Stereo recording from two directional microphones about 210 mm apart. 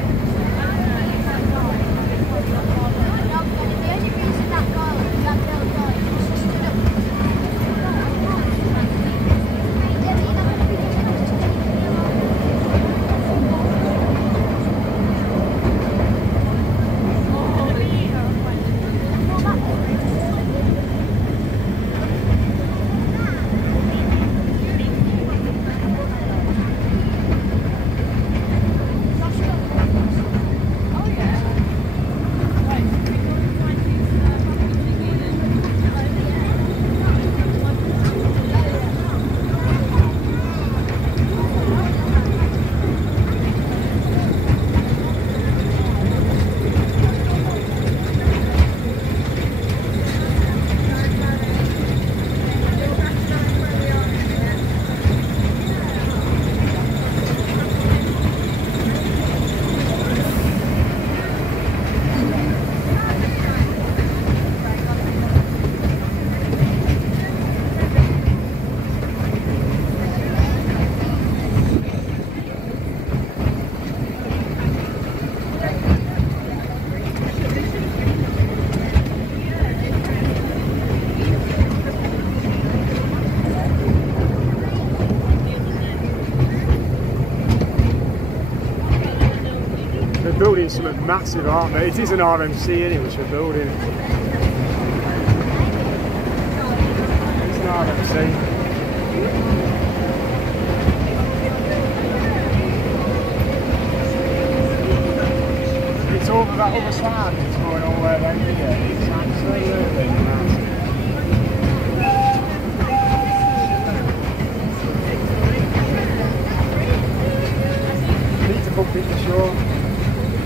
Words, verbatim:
Building something massive, aren't they? It is an R M C anyway, which we're building. It's an R M C. It's over that other side, it's going all the way down here. It's absolutely massive. Need to pump it to shore.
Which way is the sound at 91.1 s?
15° right (ahead or behind).